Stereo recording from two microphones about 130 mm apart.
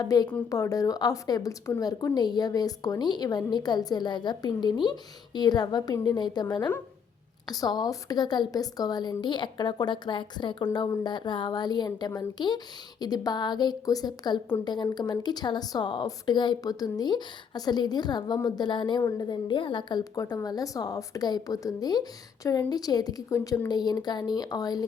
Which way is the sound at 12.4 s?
30° left (ahead or behind).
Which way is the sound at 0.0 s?
30° left (ahead or behind).